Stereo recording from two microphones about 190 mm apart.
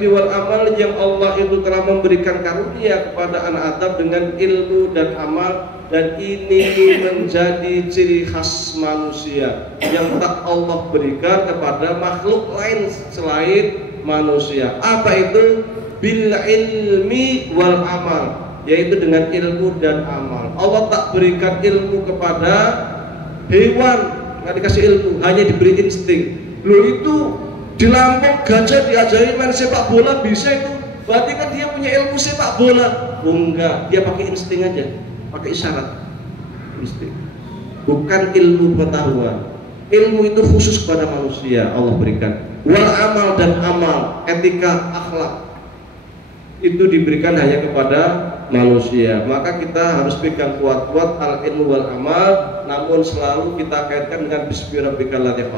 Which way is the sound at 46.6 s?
60° right (ahead or behind).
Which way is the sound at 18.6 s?
60° right (ahead or behind).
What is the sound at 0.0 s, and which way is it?
Speech, 60° right (ahead or behind).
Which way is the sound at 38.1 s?
60° right (ahead or behind).